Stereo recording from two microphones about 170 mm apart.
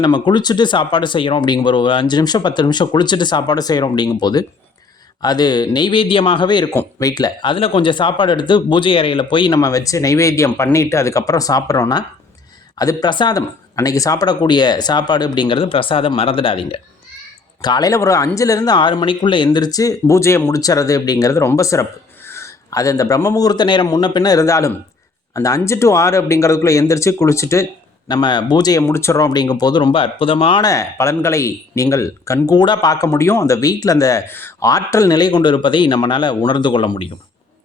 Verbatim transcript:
நம்ம குளிச்சுட்டு சாப்பாடு செய்கிறோம் அப்படிங்கும்போது ஒரு அஞ்சு நிமிஷம் பத்து நிமிஷம் குளிச்சுட்டு சாப்பாடு செய்கிறோம் அப்படிங்கும்போது அது நெய்வேத்தியமாகவே இருக்கும் வீட்டில். அதில் கொஞ்சம் சாப்பாடு எடுத்து பூஜை அறையில் போய் நம்ம வச்சு நெய்வேத்தியம் பண்ணிவிட்டு அதுக்கப்புறம் சாப்பிட்றோன்னா அது பிரசாதம். அன்றைக்கி சாப்பிடக்கூடிய சாப்பாடு அப்படிங்கிறது பிரசாதம், மறந்துடாதீங்க. காலையில் ஒரு அஞ்சுலேருந்து ஆறு மணிக்குள்ளே எந்திரிச்சு பூஜையை முடிச்சுறது அப்படிங்கிறது ரொம்ப சிறப்பு. அது அந்த பிரம்ம முகூர்த்த நேரம் முன்ன பின்ன இருந்தாலும் அந்த அஞ்சு டு ஆறு அப்படிங்கிறதுக்குள்ளே எந்திரிச்சு குளிச்சுட்டு நம்ம பூஜையை முடிச்சிடறோம் அப்படிங்கும் போது ரொம்ப அற்புதமான பலன்களை நீங்கள் கண்கூட பார்க்க முடியும். அந்த வீட்டில் அந்த ஆற்றல் நிலை கொண்டு இருப்பதை நம்மளால் உணர்ந்து கொள்ள முடியும்.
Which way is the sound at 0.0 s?
25° left (ahead or behind).